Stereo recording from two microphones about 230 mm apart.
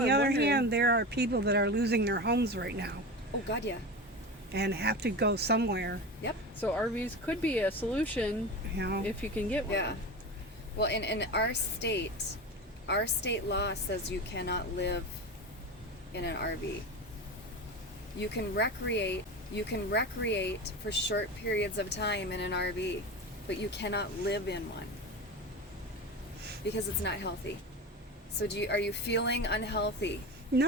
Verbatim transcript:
On the other hand, there are people that are losing their homes right now. Oh, God, yeah. And have to go somewhere. Yep. So R Vs could be a solution, you know, if you can get one. Yeah. Well, in, in our state, our state law says you cannot live in an R V. You can recreate, you can recreate for short periods of time in an R V, but you cannot live in one because it's not healthy. So do you, are you feeling unhealthy? No.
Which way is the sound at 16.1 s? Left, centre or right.
Left.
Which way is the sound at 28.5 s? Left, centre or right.
Left.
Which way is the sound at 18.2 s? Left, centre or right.
Left.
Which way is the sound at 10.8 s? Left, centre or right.
Left.